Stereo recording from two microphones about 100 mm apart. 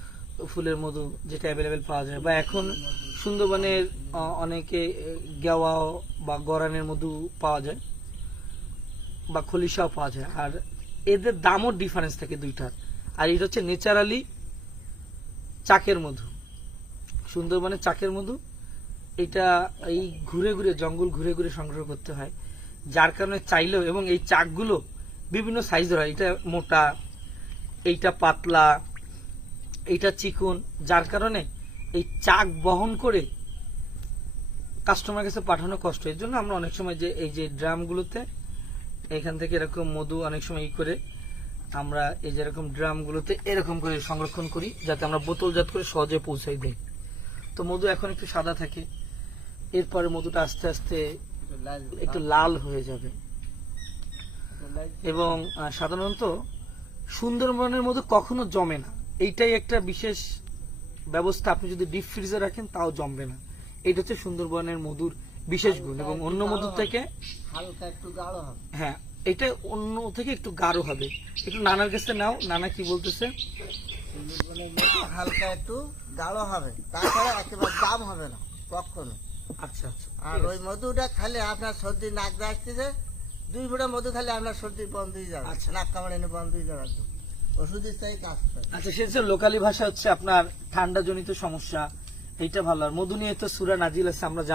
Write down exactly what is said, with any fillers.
ফুলের মধু যেটা অ্যাভেলেবেল পাওয়া যায়, বা এখন সুন্দরবনের অনেকে গেওয়া বা গরানের মধু পাওয়া যায় বা খলিশাও পাওয়া যায়, আর এদের দামও ডিফারেন্স থাকে দুইটার। আর এটা হচ্ছে ন্যাচারালি চাকের মধু, সুন্দরবনের চাকের মধু। এটা এই ঘুরে ঘুরে জঙ্গল ঘুরে ঘুরে সংগ্রহ করতে হয়, যার কারণে চাইলেও, এবং এই চাকগুলো বিভিন্ন সাইজের হয়, এটা মোটা, এইটা পাতলা, এইটা চিকন, যার কারণে এই চাক বহন করে কাস্টমার কাছে পাঠানো কষ্ট। এর জন্য আমরা অনেক সময় যে এই যে ড্রামগুলোতে এখান থেকে এরকম মধু অনেক সময় ই করে আমরা এই যে এরকম ড্রামগুলোতে এরকম করে সংরক্ষণ করি, যাতে আমরা বোতলজাত করে সহজে পৌঁছাই দেই। তো মধু এখন একটু সাদা থাকে, এরপরে মধুটা আস্তে আস্তে একটু লাল হয়ে যাবে। এবং সাধারণত সুন্দরবনের মধু কখনো জমে না, এইটাই একটা বিশেষ ব্যবস্থা। আপনি যদি ডিপ ফ্রিজে রাখেন তাও জমবে না, এটা হচ্ছে সুন্দরবনের মধুর বিশেষ গুণ। এবং অন্য মধুর থেকে হালকা একটু গাঢ় হবে, হ্যাঁ এটা অন্য থেকে একটু গাঢ় হবে। একটু নানার কাছে নাও, নানা কি বলতেছে? হালকা একটু গাঢ় হবে, তাছাড়া একেবারে দাম হবে না কখনো। আচ্ছা আচ্ছা। আর ওই মধুটা খালে আপনার সর্দি নাক দিয়ে আসতেছে, দুই ফোঁটা মধু খালে আপনার সর্দি বন্ধ হয়ে যাবে, নাক কামড়ানো বন্ধ হয়ে যাবে, ওষুধের চাই কাজ করে। আচ্ছা, সেটা লোকালি ভাষা হচ্ছে আপনার ঠান্ডা জনিত সমস্যা, এইটা ভালো। আর মধু নিয়ে তো সূরা নাজিল আছে, আমরা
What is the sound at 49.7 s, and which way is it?
Speech, 30° left (ahead or behind).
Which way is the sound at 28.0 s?
10° left (ahead or behind).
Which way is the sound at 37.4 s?
5° left (ahead or behind).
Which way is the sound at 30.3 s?
5° right (ahead or behind).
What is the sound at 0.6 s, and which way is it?
Speech, 20° left (ahead or behind).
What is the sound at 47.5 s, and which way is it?
Speech, 30° left (ahead or behind).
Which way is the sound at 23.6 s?
15° left (ahead or behind).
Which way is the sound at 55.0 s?
20° left (ahead or behind).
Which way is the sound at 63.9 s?
25° left (ahead or behind).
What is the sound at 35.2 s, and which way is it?
Speech, centre (ahead or behind).